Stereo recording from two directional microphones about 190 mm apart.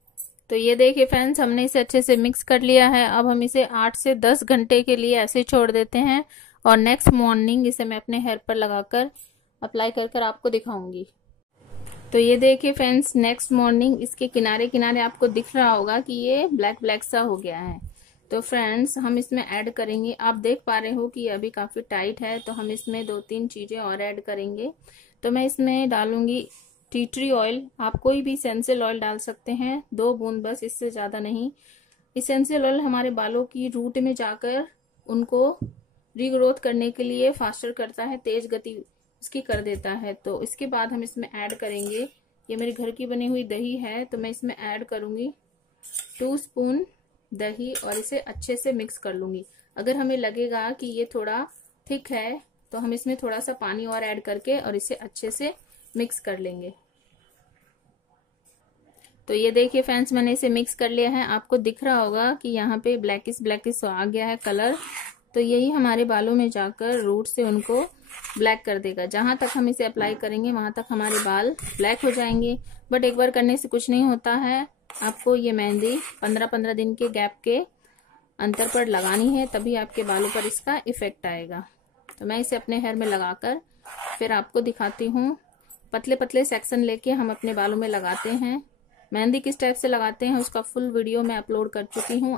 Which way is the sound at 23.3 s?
50° left (ahead or behind).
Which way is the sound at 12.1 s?
40° left (ahead or behind).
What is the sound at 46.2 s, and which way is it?
Speech, 50° left (ahead or behind).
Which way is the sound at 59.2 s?
50° left (ahead or behind).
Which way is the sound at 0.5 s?
40° left (ahead or behind).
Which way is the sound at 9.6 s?
25° left (ahead or behind).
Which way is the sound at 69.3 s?
50° left (ahead or behind).